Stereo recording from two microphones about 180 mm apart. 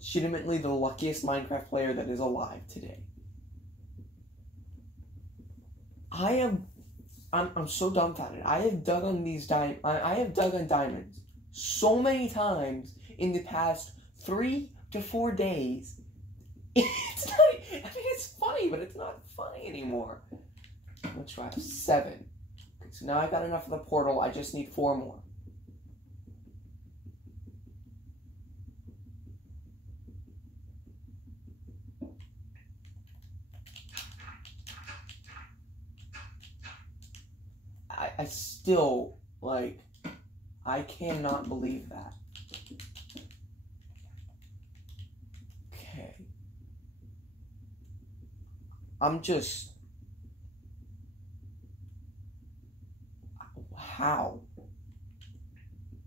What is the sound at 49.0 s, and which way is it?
Speech, 35° left (ahead or behind).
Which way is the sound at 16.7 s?
35° left (ahead or behind).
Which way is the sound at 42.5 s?
35° left (ahead or behind).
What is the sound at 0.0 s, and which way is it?
Speech, 40° left (ahead or behind).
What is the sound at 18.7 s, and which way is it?
Speech, 35° left (ahead or behind).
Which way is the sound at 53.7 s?
35° left (ahead or behind).